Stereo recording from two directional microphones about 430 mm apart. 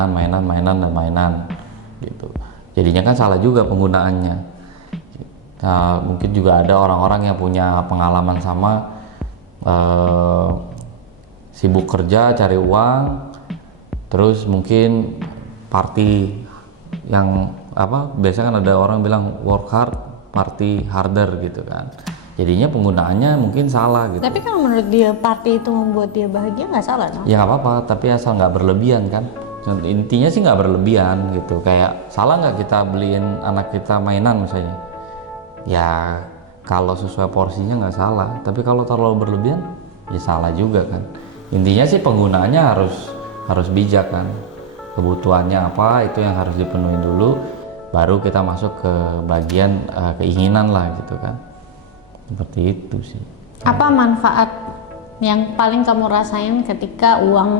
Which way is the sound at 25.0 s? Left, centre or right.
Left.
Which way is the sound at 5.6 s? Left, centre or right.
Right.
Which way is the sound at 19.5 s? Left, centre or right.
Right.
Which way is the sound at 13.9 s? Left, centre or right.
Centre.